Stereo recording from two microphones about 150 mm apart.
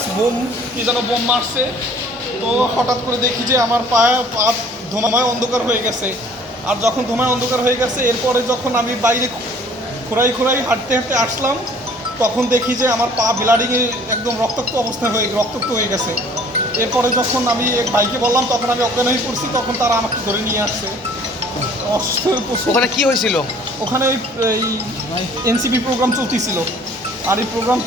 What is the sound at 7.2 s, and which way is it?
Speech, 15° right (ahead or behind).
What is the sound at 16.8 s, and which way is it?
Speech, 15° right (ahead or behind).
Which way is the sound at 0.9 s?
10° right (ahead or behind).